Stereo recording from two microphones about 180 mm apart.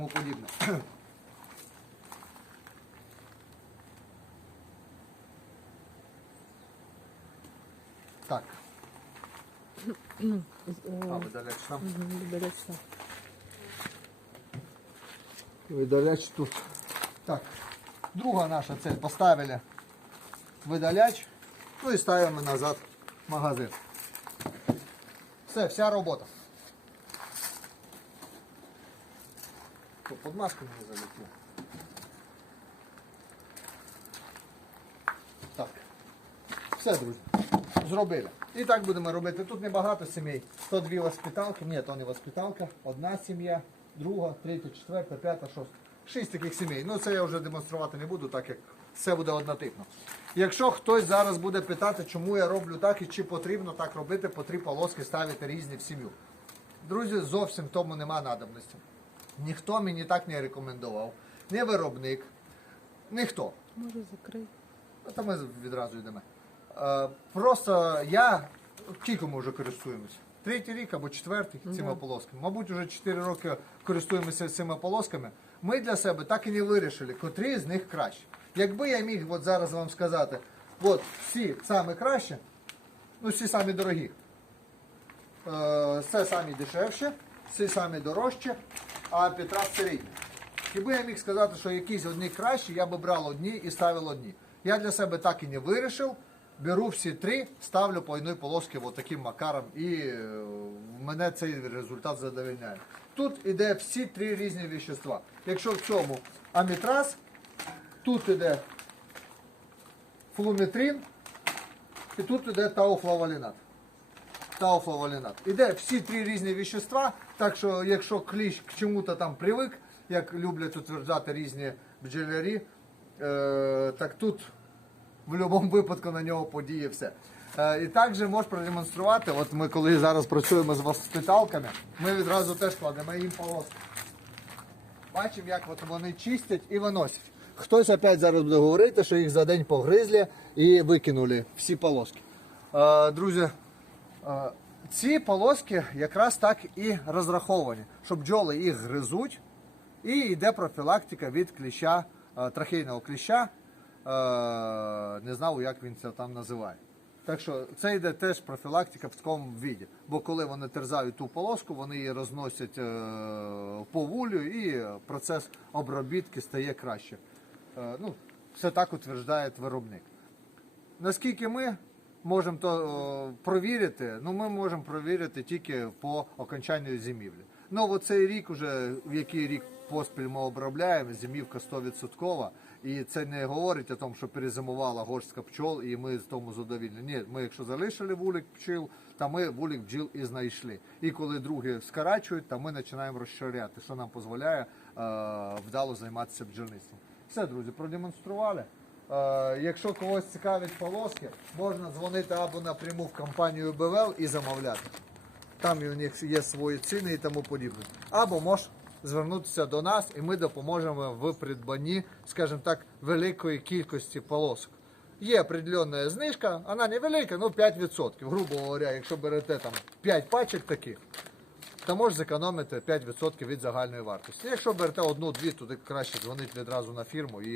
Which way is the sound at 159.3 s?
15° left (ahead or behind).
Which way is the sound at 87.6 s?
5° right (ahead or behind).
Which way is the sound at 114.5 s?
15° left (ahead or behind).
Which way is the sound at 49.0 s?
5° right (ahead or behind).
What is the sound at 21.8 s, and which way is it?
Speech, 5° left (ahead or behind).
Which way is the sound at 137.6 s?
25° right (ahead or behind).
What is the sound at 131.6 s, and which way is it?
Speech, centre (ahead or behind).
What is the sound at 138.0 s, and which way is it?
A man's voice, 45° right (ahead or behind).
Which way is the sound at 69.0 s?
5° left (ahead or behind).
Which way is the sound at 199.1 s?
10° left (ahead or behind).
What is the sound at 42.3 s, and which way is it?
Speech, 45° right (ahead or behind).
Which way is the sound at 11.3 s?
10° left (ahead or behind).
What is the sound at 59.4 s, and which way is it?
Speech, 5° left (ahead or behind).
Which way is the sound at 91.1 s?
5° left (ahead or behind).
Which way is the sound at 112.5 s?
10° left (ahead or behind).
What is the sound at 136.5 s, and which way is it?
Speech, 5° right (ahead or behind).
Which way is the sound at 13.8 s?
10° left (ahead or behind).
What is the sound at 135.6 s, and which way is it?
Speech, 5° right (ahead or behind).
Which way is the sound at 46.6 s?
10° left (ahead or behind).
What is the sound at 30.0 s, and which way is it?
Speech, 10° left (ahead or behind).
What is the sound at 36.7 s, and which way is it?
Speech, 25° right (ahead or behind).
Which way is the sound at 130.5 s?
15° left (ahead or behind).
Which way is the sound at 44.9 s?
15° right (ahead or behind).